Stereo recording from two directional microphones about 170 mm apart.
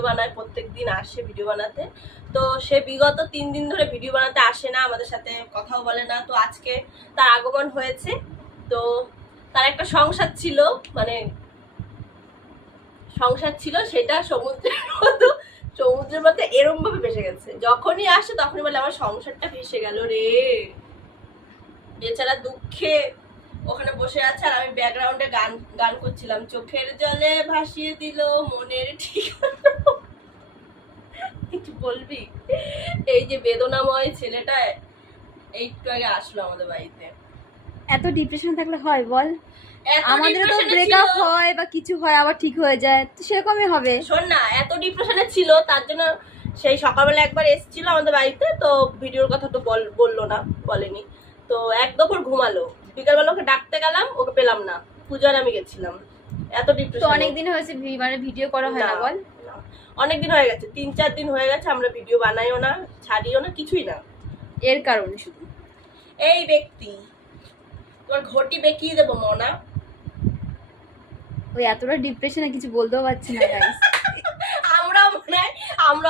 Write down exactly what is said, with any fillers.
বানায়, প্রত্যেক দিন আসে ভিডিও বানাতে। তো সে বিগত তিন দিন ধরে ভিডিও বানাতে আসে না, আমাদের সাথে কথাও বলে না। তো আজকে তার আগমন হয়েছে। তো তার একটা সংসার ছিল, মানে সংসার ছিল সেটা সমুদ্রের মতো সমুদ্রের মতো এরম ভাবে ভেসে গেছে। যখনই আসে তখনই বলে আমার সংসারটা ভেসে গেল রে। বেচারা দুঃখে ওখানে বসে আছে, আর আমি ব্যাকগ্রাউন্ডে গান গান করছিলাম, চোখের জলে ভাসিয়ে দিল মনের ঠিকানা। কিছু বলবি? এই যে বেদনাময় ছেলেটা একটু আগে আসলো আমাদের বাড়িতে। এত ডিপ্রেশন থাকলে হয় বল? আমাদের তো ব্রেকআপ হয় বা কিছু হয় আবার ঠিক হয়ে যায়, তো সেরকমই হবে। শোন না, এত ডিপ্রেশনে ছিল তার জন্য সেই সকালবেলা একবার এসেছিল আমাদের বাড়িতে, তো ভিডিওর কথা তো বললো না, বলেনি। তো এক দুপুর ঘুমালো, বিকালবেলা ওকে ডাকতে গেলাম, ওকে পেলাম না, পূজার আমি গেছিলাম। এত ডিপ্রেশন। তো অনেকদিন হয়েছে মানে ভিডিও করা হয় না বল? অনেকদিন হয়ে গেছে, তিন চার দিন হয়ে গেছে আমরা ভিডিও বানাইও না, ছাড়িও না, কিছুই না। এর কারণে শুধু এই ব্যক্তি তোমার ঘটি বেঁকিয়ে দেবো মনা। ওই এতটা ডিপ্রেশনে কিছু বলতেও পারছি না গাইস। আমরা মনে হয় আমরা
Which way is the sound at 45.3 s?
5° left (ahead or behind).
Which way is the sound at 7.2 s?
5° right (ahead or behind).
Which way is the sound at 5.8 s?
70° right (ahead or behind).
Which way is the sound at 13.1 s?
10° left (ahead or behind).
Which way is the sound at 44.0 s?
75° right (ahead or behind).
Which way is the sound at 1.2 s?
5° left (ahead or behind).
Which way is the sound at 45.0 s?
20° right (ahead or behind).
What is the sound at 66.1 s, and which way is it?
A woman's voice, 70° right (ahead or behind).